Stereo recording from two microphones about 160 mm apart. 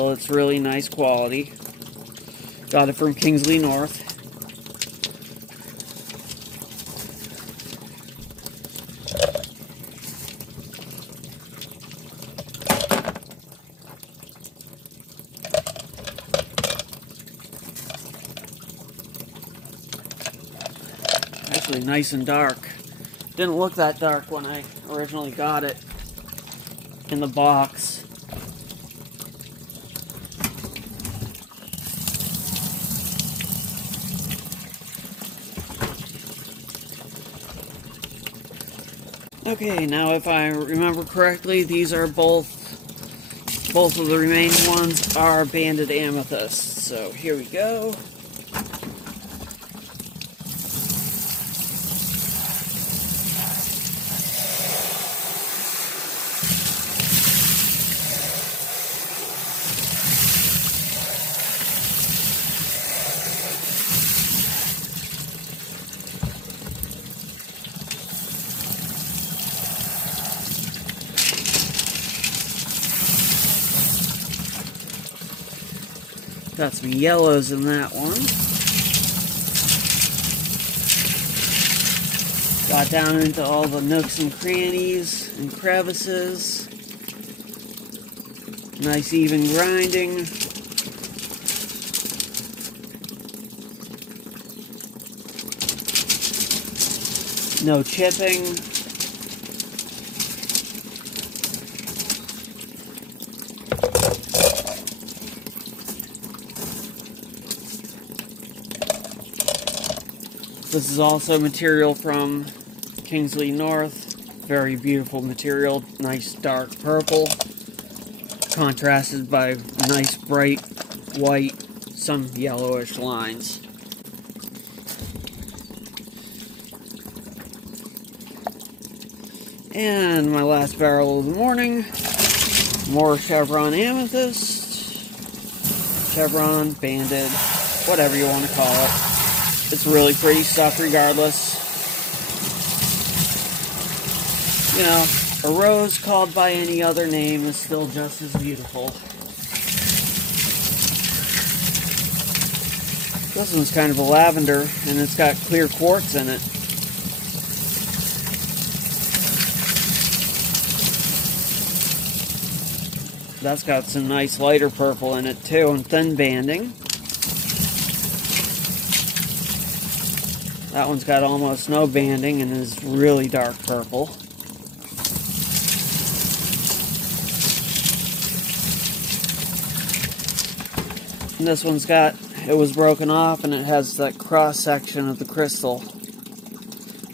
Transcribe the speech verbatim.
Well, it's really nice quality. Got it from Kingsley North. Actually nice and dark. Didn't look that dark when I originally got it in the box. Okay, now if I remember correctly, these are both, both of the remaining ones are banded amethyst. So here we go. Got some yellows in that one. Got down into all the nooks and crannies and crevices. Nice even grinding. No chipping. This is also material from Kingsley North. Very beautiful material. Nice dark purple. Contrasted by nice bright white, some yellowish lines. And my last barrel of the morning. More Chevron amethyst. Chevron, banded, whatever you want to call it. It's really pretty stuff regardless. You know, a rose called by any other name is still just as beautiful. This one's kind of a lavender, and it's got clear quartz in it. That's got some nice lighter purple in it too, and thin banding. That one's got almost no banding and is really dark purple. And this one's got, it was broken off and it has that cross section of the crystal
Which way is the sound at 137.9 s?
80° left.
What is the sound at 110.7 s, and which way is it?
Speech, 90° left.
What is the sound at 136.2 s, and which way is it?
Speech, 60° left (ahead or behind).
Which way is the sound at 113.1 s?
55° left (ahead or behind).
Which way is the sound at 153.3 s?
70° left (ahead or behind).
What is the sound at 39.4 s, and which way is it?
Speech, 50° left (ahead or behind).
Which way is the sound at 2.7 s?
80° left.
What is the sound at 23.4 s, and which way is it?
Speech, 15° right (ahead or behind).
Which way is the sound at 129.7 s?
60° left (ahead or behind).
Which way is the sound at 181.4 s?
65° left (ahead or behind).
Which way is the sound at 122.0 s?
65° left (ahead or behind).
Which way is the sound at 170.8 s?
60° left (ahead or behind).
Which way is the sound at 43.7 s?
70° left (ahead or behind).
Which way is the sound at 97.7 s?
60° left (ahead or behind).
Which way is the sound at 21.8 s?
90° left.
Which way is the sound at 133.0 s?
35° left (ahead or behind).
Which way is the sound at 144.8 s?
70° left (ahead or behind).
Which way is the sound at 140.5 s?
75° left (ahead or behind).